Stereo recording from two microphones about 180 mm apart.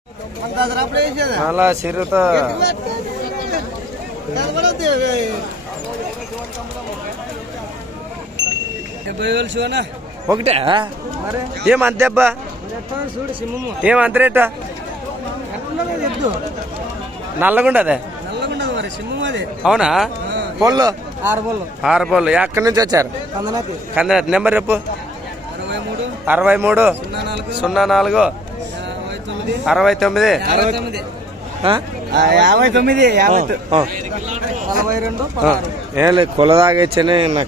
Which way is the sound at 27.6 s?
Centre (ahead or behind).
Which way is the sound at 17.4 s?
10° right (ahead or behind).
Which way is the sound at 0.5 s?
60° right (ahead or behind).